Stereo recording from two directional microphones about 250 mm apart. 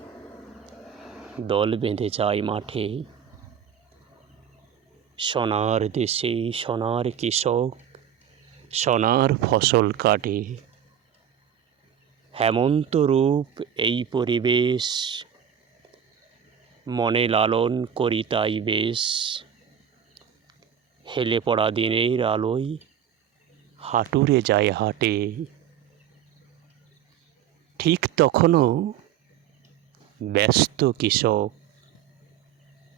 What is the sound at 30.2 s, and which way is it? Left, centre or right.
Speech, right.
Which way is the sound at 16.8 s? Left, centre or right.
Centre.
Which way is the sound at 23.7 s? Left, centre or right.
Right.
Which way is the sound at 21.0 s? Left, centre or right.
Centre.